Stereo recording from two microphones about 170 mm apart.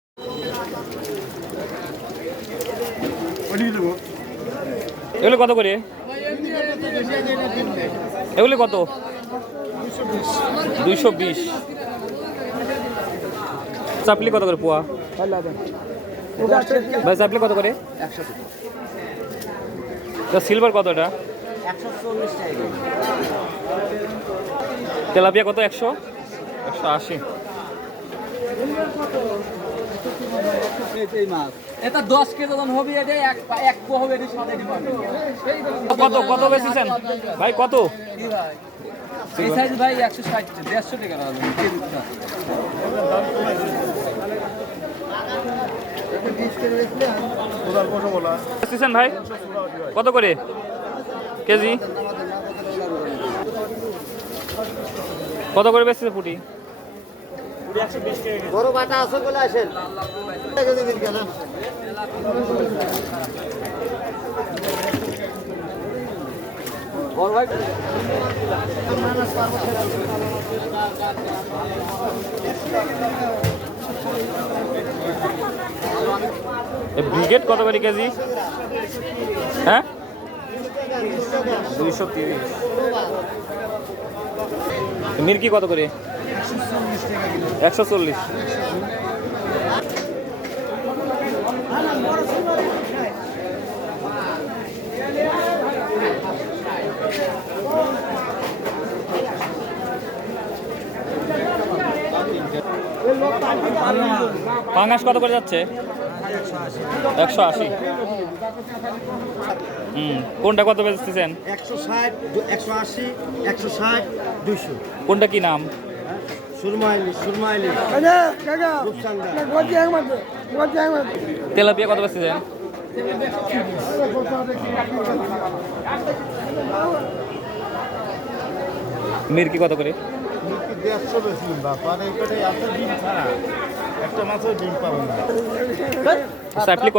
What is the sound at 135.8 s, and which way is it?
Speech, 5° right (ahead or behind).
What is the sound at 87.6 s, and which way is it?
A man's voice, 20° right (ahead or behind).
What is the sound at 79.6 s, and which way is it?
A man's voice, 25° right (ahead or behind).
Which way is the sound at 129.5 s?
45° right (ahead or behind).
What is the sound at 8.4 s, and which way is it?
Speech, 35° right (ahead or behind).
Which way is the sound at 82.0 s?
20° right (ahead or behind).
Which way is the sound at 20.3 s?
35° right (ahead or behind).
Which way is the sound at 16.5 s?
25° right (ahead or behind).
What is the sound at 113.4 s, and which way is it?
A man's voice, 20° right (ahead or behind).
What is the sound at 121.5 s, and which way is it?
A man's voice, 35° right (ahead or behind).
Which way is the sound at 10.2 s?
30° right (ahead or behind).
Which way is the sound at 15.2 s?
35° right (ahead or behind).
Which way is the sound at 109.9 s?
40° right (ahead or behind).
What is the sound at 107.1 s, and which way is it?
A man's voice, 35° right (ahead or behind).